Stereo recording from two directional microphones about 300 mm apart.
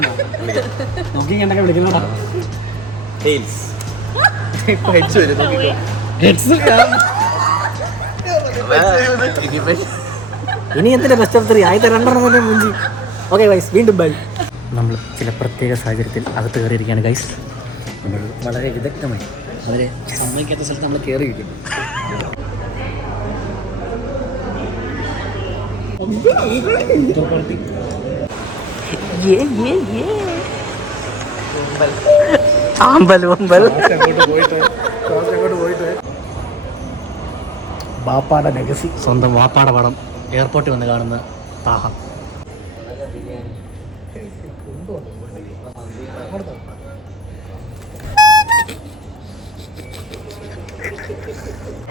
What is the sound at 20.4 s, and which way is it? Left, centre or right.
A woman's voice, right.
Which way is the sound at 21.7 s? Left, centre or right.
Centre.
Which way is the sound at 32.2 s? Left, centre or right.
Centre.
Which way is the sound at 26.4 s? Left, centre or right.
Centre.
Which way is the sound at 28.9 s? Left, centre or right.
Centre.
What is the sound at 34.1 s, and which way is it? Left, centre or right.
A woman's voice, right.